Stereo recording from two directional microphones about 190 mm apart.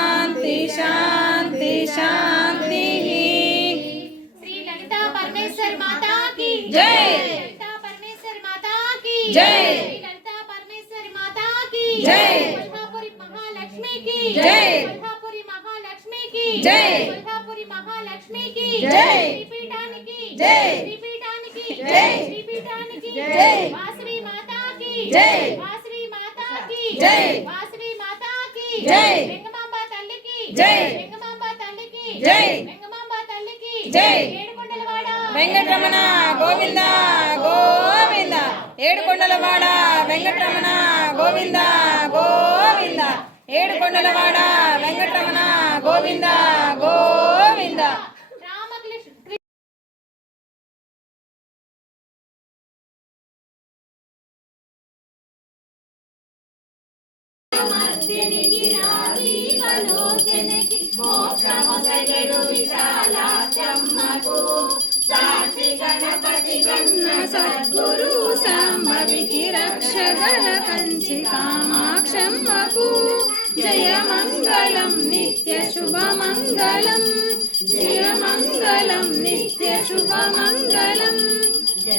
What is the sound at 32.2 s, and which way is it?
Speech, 10° right (ahead or behind).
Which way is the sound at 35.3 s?
15° right (ahead or behind).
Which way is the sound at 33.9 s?
15° right (ahead or behind).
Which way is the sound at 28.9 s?
5° right (ahead or behind).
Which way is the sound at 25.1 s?
20° right (ahead or behind).